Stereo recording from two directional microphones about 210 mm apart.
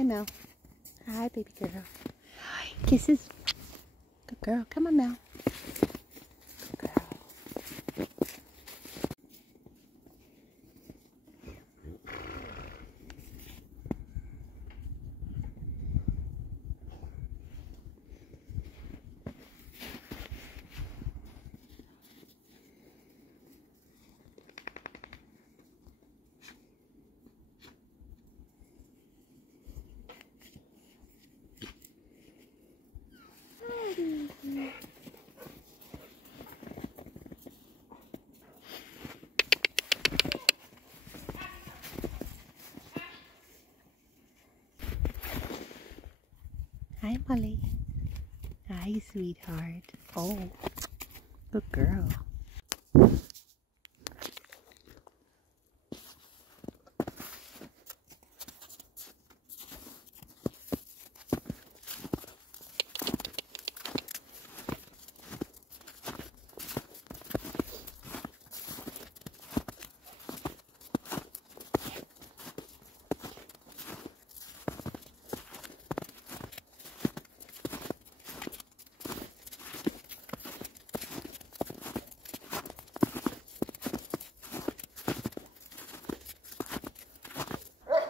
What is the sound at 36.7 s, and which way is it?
Horse, 30° left (ahead or behind).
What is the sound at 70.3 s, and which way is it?
Walk, 20° left (ahead or behind).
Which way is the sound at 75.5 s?
Centre (ahead or behind).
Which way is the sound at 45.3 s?
20° left (ahead or behind).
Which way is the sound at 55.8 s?
20° left (ahead or behind).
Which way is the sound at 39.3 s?
5° left (ahead or behind).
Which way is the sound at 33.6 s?
40° left (ahead or behind).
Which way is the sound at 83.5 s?
15° left (ahead or behind).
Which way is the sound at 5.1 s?
5° left (ahead or behind).